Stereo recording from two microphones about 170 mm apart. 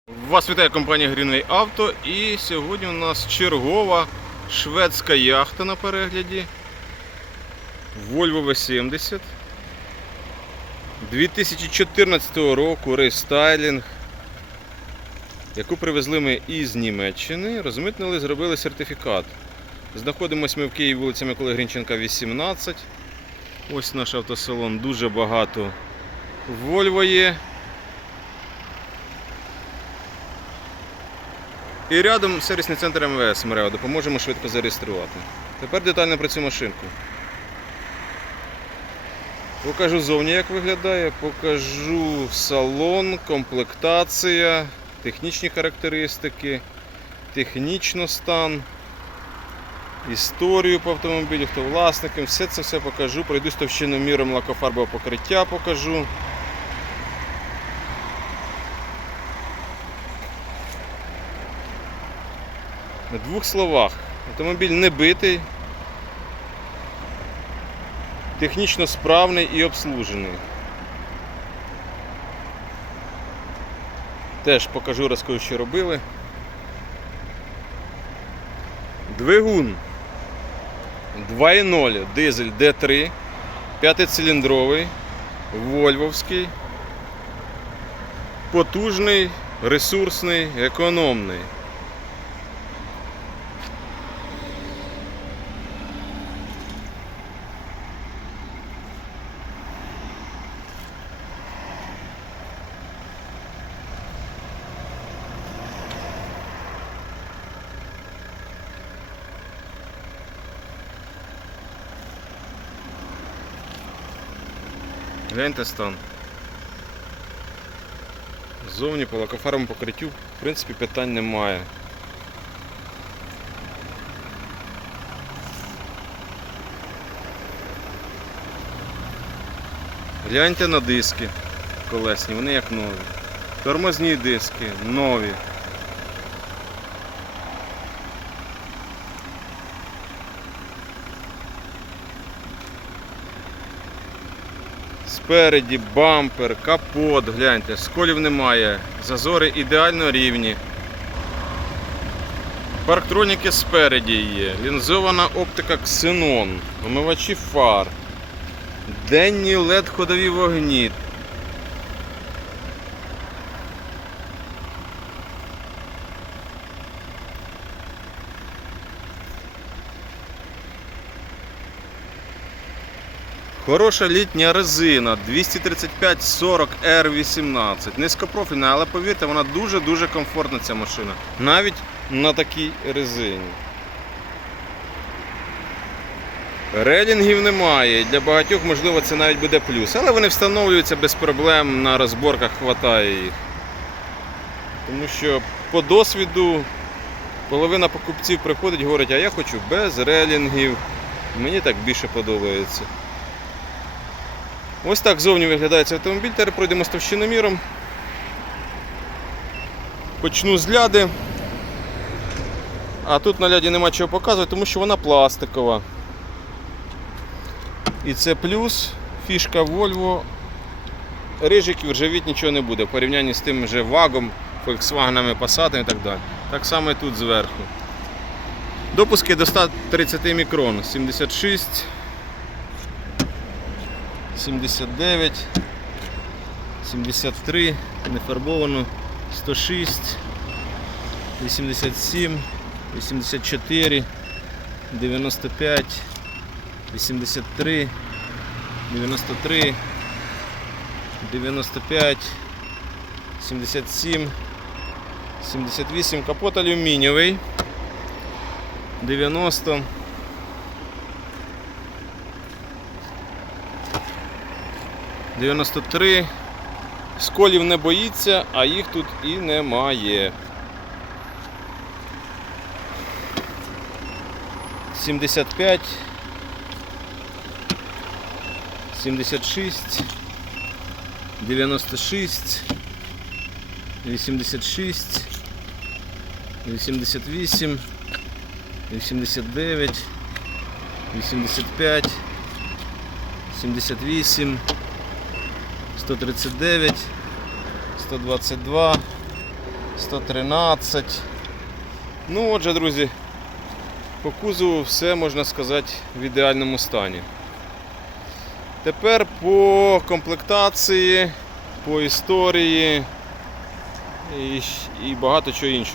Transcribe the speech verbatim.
Вас вітає компанія Greenway Auto, і сьогодні у нас чергова шведська яхта на перегляді Volvo ві сімдесят дві тисячі чотирнадцятого року рестайлінг, яку привезли ми із Німеччини, розмитнили, зробили сертифікат. Знаходимося ми в Києві, вулиця Миколи Грінченка, вісімнадцять. Ось наш автосалон, дуже багато Volvo є. І рядом сервісний центр ем ве ес Мерео, допоможемо швидко зареєструвати. Тепер детально про цю машинку. Покажу зовні, як виглядає, покажу салон, комплектація, технічні характеристики, технічний стан, історію по автомобілю, хто власником, все це все покажу. Пройдусь товщиноміром лакофарбового покриття, покажу. На двох словах, автомобіль не битий, технічно справний і обслужений. Теж покажу, розкажу, що робили. Двигун два і нуль, дизель Д три, п'ятициліндровий, вольвовський, потужний, ресурсний, економний. Гляньте стан. Ззовні по лакофарбовому покриттю, в принципі, питань немає. Гляньте на диски колесні, вони як нові. Тормозні диски нові. Спереді бампер, капот, гляньте, сколів немає, зазори ідеально рівні. Парктроніки спереді є, лінзована оптика ксенон, омивачі фар, денні лед ходові вогні. Хороша літня резина двісті тридцять п'ять сорок ар вісімнадцять. Низькопрофільна, але повірте, вона дуже-дуже комфортна, ця машина. Навіть на такій резині. Релінгів немає. Для багатьох, можливо, це навіть буде плюс. Але вони встановлюються без проблем, на розборках хватає їх. Тому що по досвіду половина покупців приходить і говорить, а я хочу без релінгів. Мені так більше подобається. Ось так зовні виглядає цей автомобіль. Тепер пройдемо з товщиноміром. Почну з ляди. А тут на ляді нема чого показувати, тому що вона пластикова. І це плюс, фішка Volvo. Рижиків, ржавіть нічого не буде в порівнянні з тим же вагом, Volkswagenами, Passatами і так далі. Так само і тут зверху. Допуски до ста тридцяти мікрон. сімдесят шість, сімдесят дев'ять, сімдесят три, нефарбовано, сто шість, вісімдесят сім, вісімдесят чотири, дев'яносто п'ять, вісімдесят три, дев'яносто три, дев'яносто п'ять, сімдесят сім, сімдесят вісім, капот алюмінієвий, дев'яносто, дев'яносто три, сколів не боїться, а їх тут і немає. сімдесят п'ять, сімдесят шість, дев'яносто шість, вісімдесят шість, вісімдесят вісім, вісімдесят дев'ять, вісімдесят п'ять, сімдесят вісім, сто тридцять дев'ять, сто двадцять два, сто тринадцять. Ну отже, друзі, по кузову все, можна сказати, в ідеальному стані. Тепер по комплектації, по історії і, і багато чого іншого.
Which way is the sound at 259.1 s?
Centre (ahead or behind).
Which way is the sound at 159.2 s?
5° right (ahead or behind).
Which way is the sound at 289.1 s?
10° left (ahead or behind).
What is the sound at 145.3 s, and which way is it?
Speech, centre (ahead or behind).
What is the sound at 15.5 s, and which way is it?
Speech, centre (ahead or behind).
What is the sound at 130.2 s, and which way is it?
Speech, 5° right (ahead or behind).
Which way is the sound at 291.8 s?
10° left (ahead or behind).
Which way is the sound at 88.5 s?
5° right (ahead or behind).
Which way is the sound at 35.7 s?
10° right (ahead or behind).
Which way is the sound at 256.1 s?
5° left (ahead or behind).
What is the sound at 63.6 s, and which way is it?
Speech, 5° right (ahead or behind).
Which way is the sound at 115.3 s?
Centre (ahead or behind).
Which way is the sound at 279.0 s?
10° left (ahead or behind).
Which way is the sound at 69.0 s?
5° right (ahead or behind).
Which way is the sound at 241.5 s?
10° left (ahead or behind).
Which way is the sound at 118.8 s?
5° right (ahead or behind).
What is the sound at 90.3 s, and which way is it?
Speech, 5° right (ahead or behind).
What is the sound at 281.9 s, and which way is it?
Speech, 15° left (ahead or behind).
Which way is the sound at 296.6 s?
15° left (ahead or behind).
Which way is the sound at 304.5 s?
Centre (ahead or behind).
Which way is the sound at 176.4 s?
15° right (ahead or behind).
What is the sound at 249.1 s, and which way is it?
Speech, 5° left (ahead or behind).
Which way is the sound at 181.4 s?
5° right (ahead or behind).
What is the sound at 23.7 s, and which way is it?
Speech, centre (ahead or behind).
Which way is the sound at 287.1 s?
10° left (ahead or behind).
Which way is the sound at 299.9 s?
5° left (ahead or behind).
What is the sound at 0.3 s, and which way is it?
Speech, 5° left (ahead or behind).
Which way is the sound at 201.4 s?
5° right (ahead or behind).